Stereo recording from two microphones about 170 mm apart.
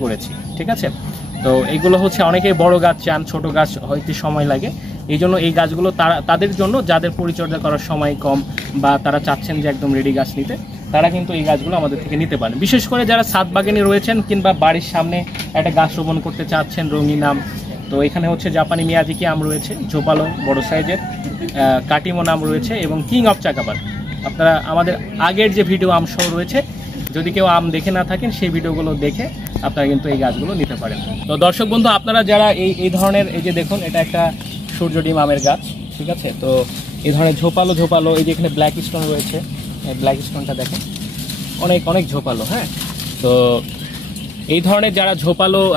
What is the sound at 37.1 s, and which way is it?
Speech, 30° left (ahead or behind).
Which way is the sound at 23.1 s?
Centre (ahead or behind).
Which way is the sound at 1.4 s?
Centre (ahead or behind).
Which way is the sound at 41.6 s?
25° left (ahead or behind).